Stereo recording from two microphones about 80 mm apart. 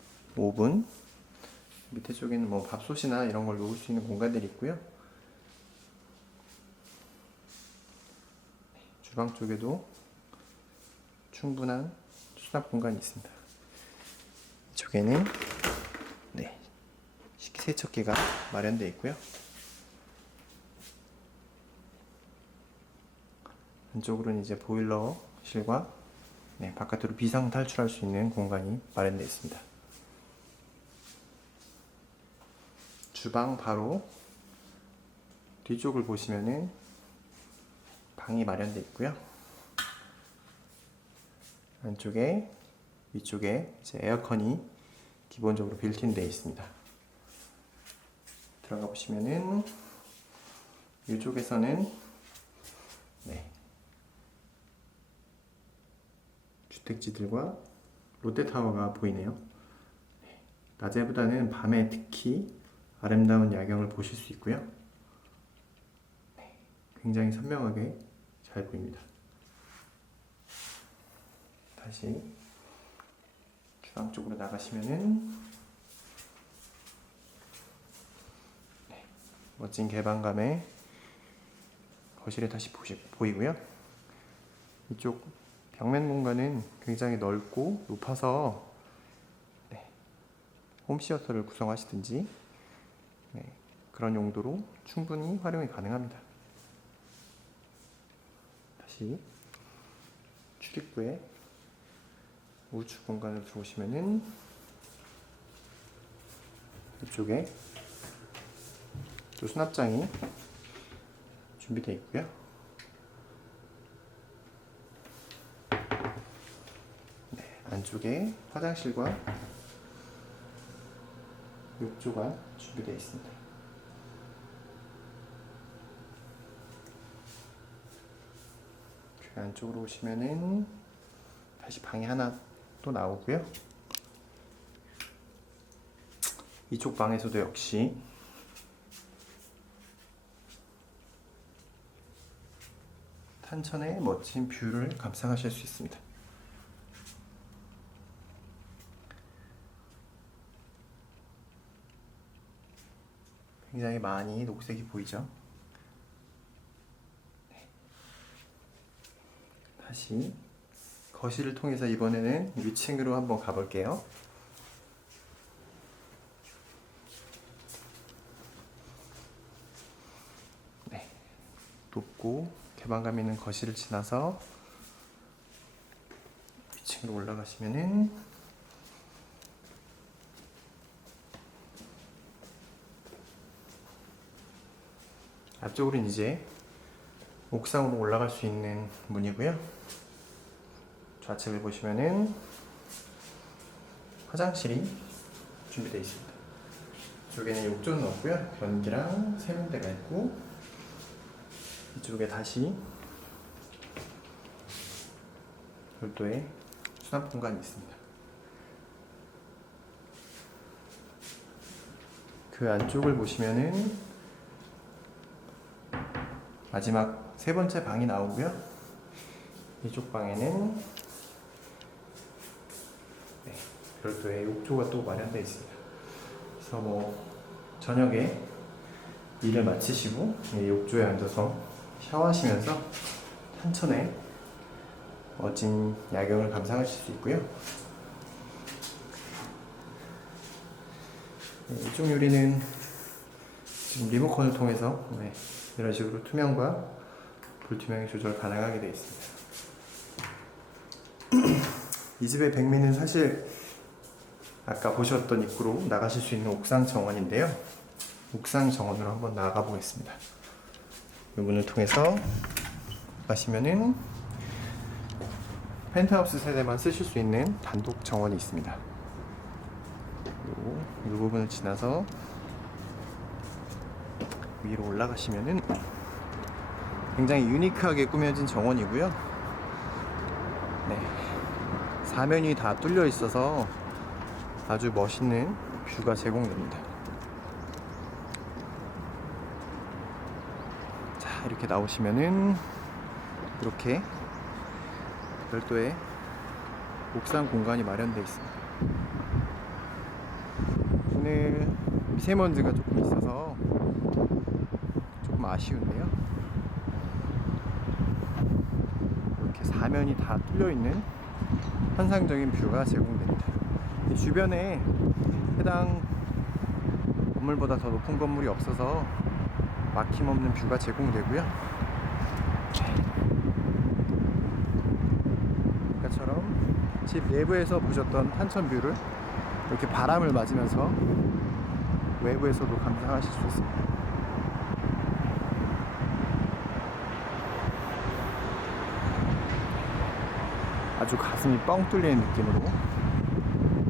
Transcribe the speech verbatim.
오븐, 밑에 쪽에는 뭐 밥솥이나 이런 걸 놓을 수 있는 공간들이 있고요. 주방 쪽에도 충분한 수납 공간이 있습니다. 이쪽에는 네, 식기세척기가 마련되어 있고요. 안쪽으로는 이제 보일러실과 네, 바깥으로 비상 탈출할 수 있는 공간이 마련되어 있습니다. 주방 바로 뒤쪽을 보시면은 방이 마련되어 있고요. 안쪽에 위쪽에 이제 에어컨이 기본적으로 빌트인 되어 있습니다. 들어가 보시면은 이쪽에서는 네, 주택지들과 롯데타워가 보이네요. 낮에보다는 밤에 특히 아름다운 야경을 보실 수 있고요. 네, 굉장히 선명하게 잘 보입니다. 다시 주방 쪽으로 나가시면은 네, 멋진 개방감의 거실에 다시 보시, 보이고요. 이쪽 벽면 공간은 굉장히 넓고 높아서 네, 홈시어터를 구성하시든지 네, 그런 용도로 충분히 활용이 가능합니다. 다시 출입구에 우측 공간을 들어오시면은 이쪽에 또 수납장이 준비되어 있고요. 네, 안쪽에 화장실과 욕조가 준비되어 있습니다. 그 안쪽으로 오시면은 다시 방이 하나 또 나오고요. 이쪽 방에서도 역시 탄천의 멋진 뷰를 감상하실 수 있습니다. 굉장히 많이 녹색이 보이죠? 네. 다시 거실을 통해서 이번에는 위층으로 한번 가볼게요. 네. 높고 개방감 있는 거실을 지나서 위층으로 올라가시면은 앞쪽으로는 이제 옥상으로 올라갈 수 있는 문이고요. 좌측을 보시면은 화장실이 준비되어 있습니다. 이쪽에는 욕조는 없고요. 변기랑 세면대가 있고, 이쪽에 다시 별도의 수납 공간이 있습니다. 그 안쪽을 보시면은 마지막 세 번째 방이 나오고요. 이쪽 방에는 네, 별도의 욕조가 또 마련되어 있습니다. 그래서 뭐 저녁에 일을 마치시고 욕조에 앉아서 샤워하시면서 한천에 멋진 야경을 감상하실 수 있고요. 네, 이쪽 유리는 지금 리모컨을 통해서 네, 이런 식으로 투명과 불투명의 조절 가능하게 되어 있습니다. 이 집의 백미는 사실 아까 보셨던 입구로 나가실 수 있는 옥상 정원인데요. 옥상 정원으로 한번 나가 보겠습니다. 이 문을 통해서 가시면은 펜트하우스 세대만 쓰실 수 있는 단독 정원이 있습니다. 그리고 이 부분을 지나서 위로 올라가시면은 굉장히 유니크하게 꾸며진 정원이고요. 네, 사면이 다 뚫려 있어서 아주 멋있는 뷰가 제공됩니다. 자, 이렇게 나오시면은 이렇게 별도의 옥상 공간이 마련되어 있습니다. 오늘 미세먼지가 조금 있어서 조금 아쉬운데요. 이렇게 사면이 다 뚫려있는 환상적인 뷰가 제공됩니다. 이 주변에 해당 건물보다 더 높은 건물이 없어서 막힘없는 뷰가 제공되고요. 아까처럼 집 내부에서 보셨던 한천 뷰를 이렇게 바람을 맞으면서 외부에서도 감상하실 수 있습니다. 아주 가슴이 뻥 뚫리는 느낌으로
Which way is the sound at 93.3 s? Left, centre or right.
Centre.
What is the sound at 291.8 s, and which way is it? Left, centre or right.
Speech, centre.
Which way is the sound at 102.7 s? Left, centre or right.
Centre.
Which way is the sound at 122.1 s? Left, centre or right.
Centre.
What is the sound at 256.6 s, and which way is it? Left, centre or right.
Speech, left.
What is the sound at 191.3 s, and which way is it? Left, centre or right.
Speech, centre.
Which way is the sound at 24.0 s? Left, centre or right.
Centre.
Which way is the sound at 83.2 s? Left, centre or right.
Centre.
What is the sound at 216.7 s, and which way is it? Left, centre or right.
A man's voice, centre.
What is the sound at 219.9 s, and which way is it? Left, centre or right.
Speech, centre.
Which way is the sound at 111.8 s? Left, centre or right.
Centre.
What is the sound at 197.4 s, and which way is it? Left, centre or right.
Speech, centre.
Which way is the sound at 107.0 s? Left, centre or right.
Right.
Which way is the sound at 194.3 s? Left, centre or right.
Centre.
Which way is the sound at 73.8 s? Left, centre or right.
Centre.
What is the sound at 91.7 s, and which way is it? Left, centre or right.
Speech, centre.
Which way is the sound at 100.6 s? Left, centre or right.
Centre.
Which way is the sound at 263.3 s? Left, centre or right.
Centre.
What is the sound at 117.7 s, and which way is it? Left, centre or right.
Speech, centre.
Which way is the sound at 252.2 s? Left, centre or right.
Left.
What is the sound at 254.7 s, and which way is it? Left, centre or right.
Speech, centre.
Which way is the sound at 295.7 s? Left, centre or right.
Centre.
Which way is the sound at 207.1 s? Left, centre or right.
Centre.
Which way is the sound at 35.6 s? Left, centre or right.
Centre.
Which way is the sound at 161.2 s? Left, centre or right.
Centre.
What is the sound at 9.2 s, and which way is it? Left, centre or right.
Speech, centre.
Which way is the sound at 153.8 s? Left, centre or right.
Centre.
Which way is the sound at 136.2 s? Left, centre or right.
Centre.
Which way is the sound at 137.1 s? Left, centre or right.
Left.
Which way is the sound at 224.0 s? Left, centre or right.
Centre.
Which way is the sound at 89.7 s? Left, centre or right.
Centre.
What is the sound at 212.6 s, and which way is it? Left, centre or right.
Speech, centre.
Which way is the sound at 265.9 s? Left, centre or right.
Left.